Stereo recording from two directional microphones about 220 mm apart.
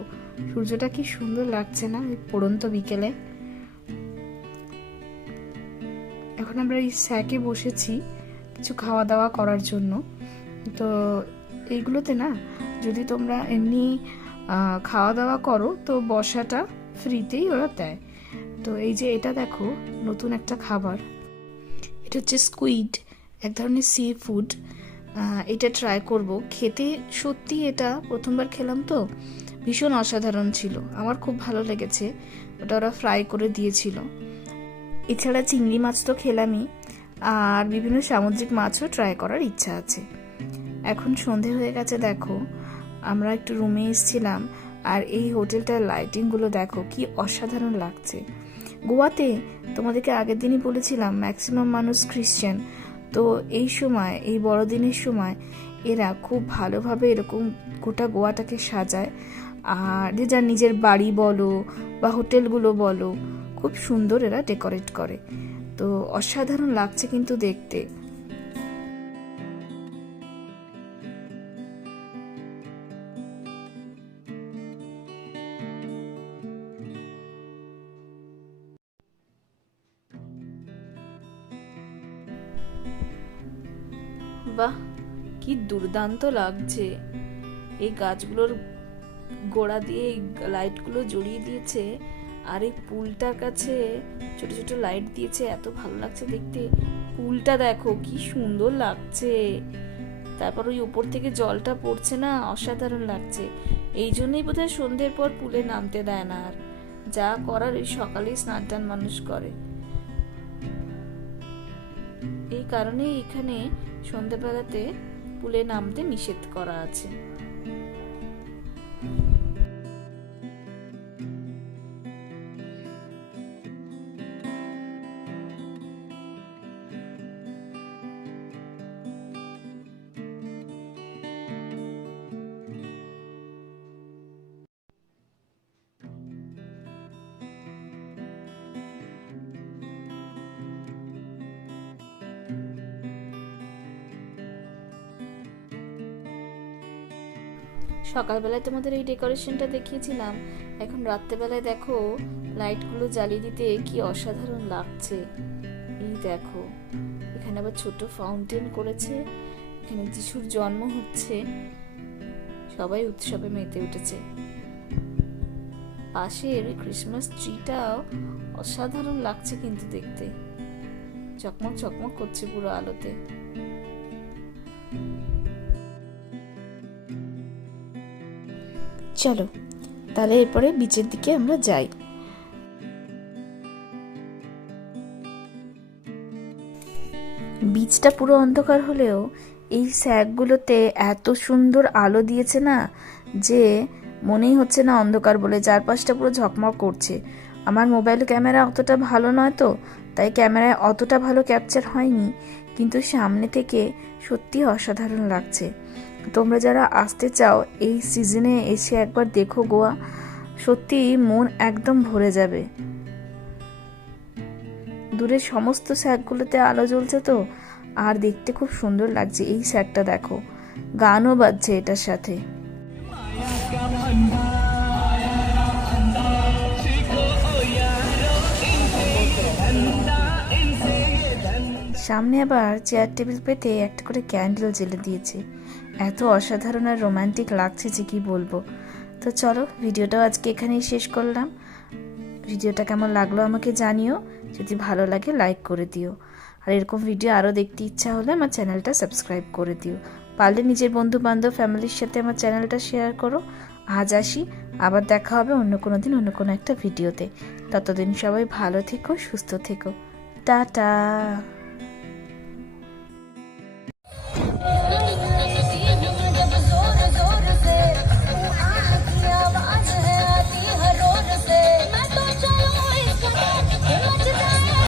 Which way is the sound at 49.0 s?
10° left (ahead or behind).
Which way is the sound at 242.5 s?
15° left (ahead or behind).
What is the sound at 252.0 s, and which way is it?
A woman's voice, 15° left (ahead or behind).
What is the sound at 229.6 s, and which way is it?
Music, 10° left (ahead or behind).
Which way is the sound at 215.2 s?
10° left (ahead or behind).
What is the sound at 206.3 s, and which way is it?
A woman's voice, 10° left (ahead or behind).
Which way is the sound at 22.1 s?
5° left (ahead or behind).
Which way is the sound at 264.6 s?
20° right (ahead or behind).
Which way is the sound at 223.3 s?
5° left (ahead or behind).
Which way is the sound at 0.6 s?
10° left (ahead or behind).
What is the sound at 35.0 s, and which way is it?
A woman's voice, 10° left (ahead or behind).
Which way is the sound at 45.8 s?
10° left (ahead or behind).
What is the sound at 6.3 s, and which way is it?
Speech, 10° left (ahead or behind).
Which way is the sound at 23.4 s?
10° left (ahead or behind).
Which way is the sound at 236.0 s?
15° left (ahead or behind).